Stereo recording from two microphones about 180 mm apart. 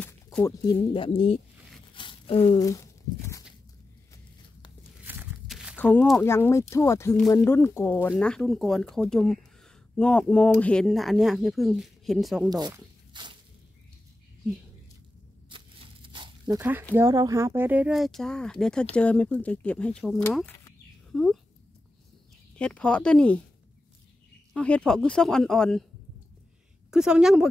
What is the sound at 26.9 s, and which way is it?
Speech, 5° right (ahead or behind).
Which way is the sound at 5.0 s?
10° right (ahead or behind).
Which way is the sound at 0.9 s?
30° left (ahead or behind).